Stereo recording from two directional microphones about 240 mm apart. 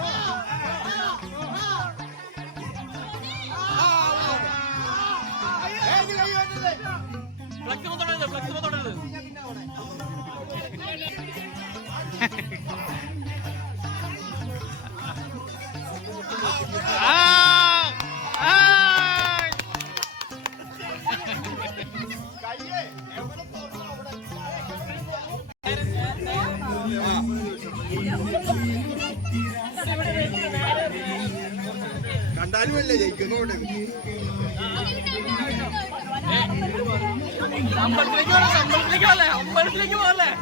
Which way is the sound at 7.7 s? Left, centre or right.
Right.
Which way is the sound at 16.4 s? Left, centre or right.
Right.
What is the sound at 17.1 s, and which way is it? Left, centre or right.
Bleat, centre.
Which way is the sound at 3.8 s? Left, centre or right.
Right.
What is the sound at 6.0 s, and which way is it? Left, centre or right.
Music, right.